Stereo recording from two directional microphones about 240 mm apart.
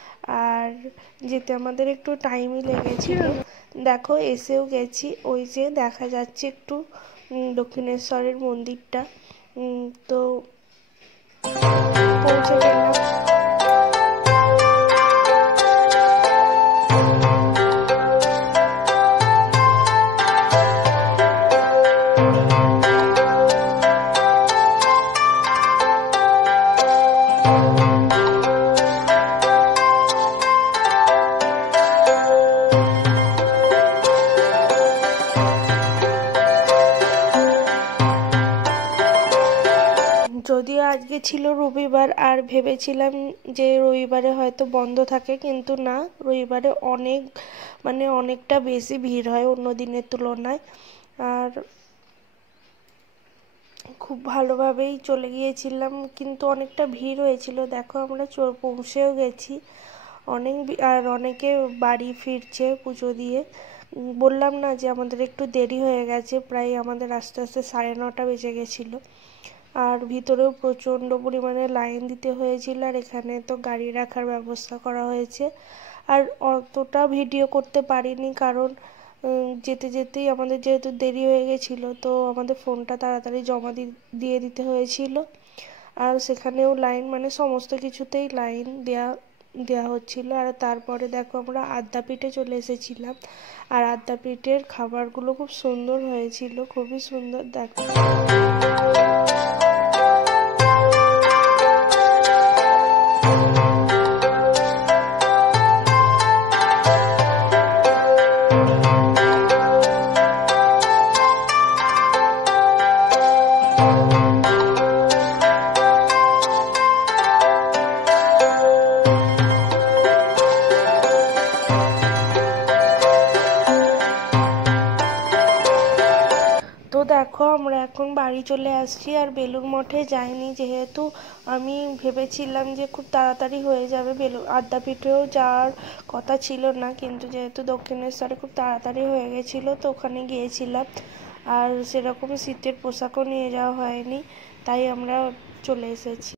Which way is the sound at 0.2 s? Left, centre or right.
Right.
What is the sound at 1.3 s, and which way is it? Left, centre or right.
A woman's voice, right.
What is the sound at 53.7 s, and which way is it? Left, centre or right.
Speech, right.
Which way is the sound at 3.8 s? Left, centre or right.
Right.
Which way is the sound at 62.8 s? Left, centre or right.
Right.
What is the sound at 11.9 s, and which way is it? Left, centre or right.
Music, centre.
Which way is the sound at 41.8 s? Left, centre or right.
Right.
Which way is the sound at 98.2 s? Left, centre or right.
Centre.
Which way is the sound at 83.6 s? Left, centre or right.
Right.